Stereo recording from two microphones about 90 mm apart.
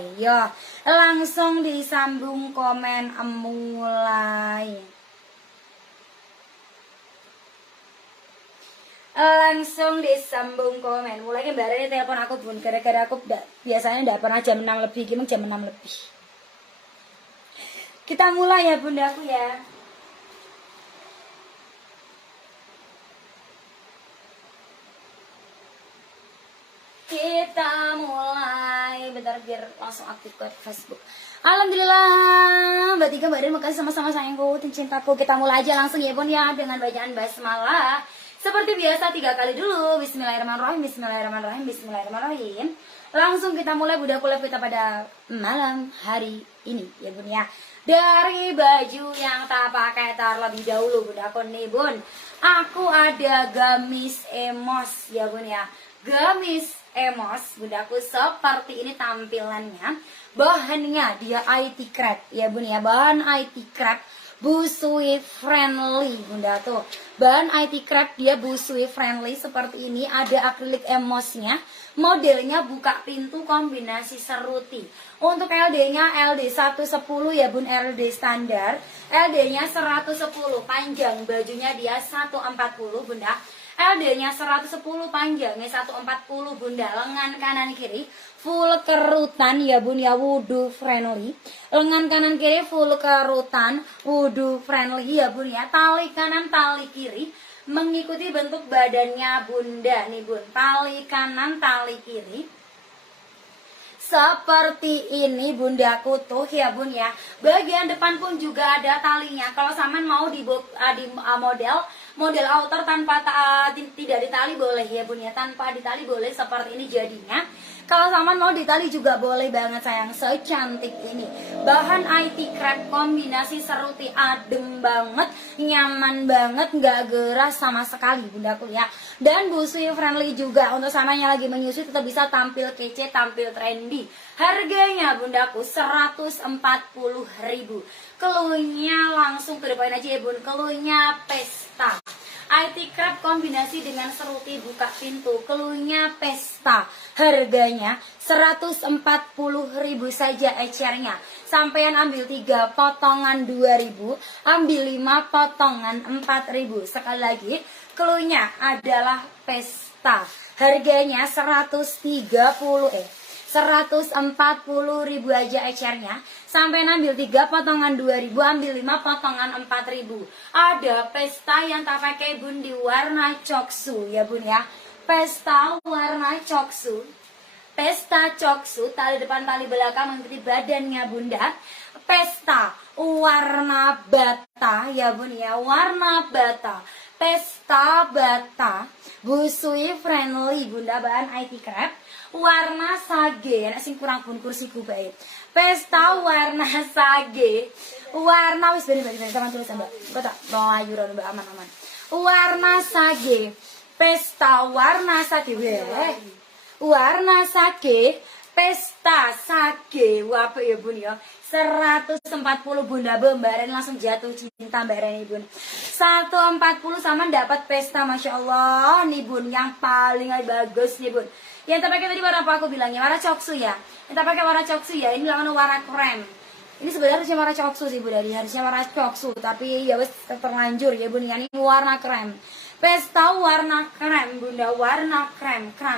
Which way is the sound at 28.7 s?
10° right (ahead or behind).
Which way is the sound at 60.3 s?
20° right (ahead or behind).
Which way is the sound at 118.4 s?
35° right (ahead or behind).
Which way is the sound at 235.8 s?
20° right (ahead or behind).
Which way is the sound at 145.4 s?
25° right (ahead or behind).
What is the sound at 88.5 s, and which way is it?
A woman's voice, 50° right (ahead or behind).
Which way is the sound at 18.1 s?
45° right (ahead or behind).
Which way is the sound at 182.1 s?
25° right (ahead or behind).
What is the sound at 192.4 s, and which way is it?
A woman's voice, 20° right (ahead or behind).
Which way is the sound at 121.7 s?
30° right (ahead or behind).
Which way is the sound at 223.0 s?
25° right (ahead or behind).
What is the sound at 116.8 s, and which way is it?
Speech, 20° right (ahead or behind).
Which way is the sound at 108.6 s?
20° right (ahead or behind).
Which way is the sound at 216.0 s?
30° right (ahead or behind).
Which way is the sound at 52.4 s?
25° right (ahead or behind).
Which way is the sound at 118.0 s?
25° right (ahead or behind).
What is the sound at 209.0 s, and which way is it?
A woman's voice, 20° right (ahead or behind).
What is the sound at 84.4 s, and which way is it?
A woman's voice, 20° right (ahead or behind).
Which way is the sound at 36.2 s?
25° right (ahead or behind).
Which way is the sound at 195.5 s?
35° right (ahead or behind).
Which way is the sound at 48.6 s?
20° right (ahead or behind).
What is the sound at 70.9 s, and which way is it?
A woman's voice, 50° right (ahead or behind).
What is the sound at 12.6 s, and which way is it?
A woman's voice, 30° right (ahead or behind).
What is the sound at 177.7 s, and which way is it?
A woman's voice, 20° right (ahead or behind).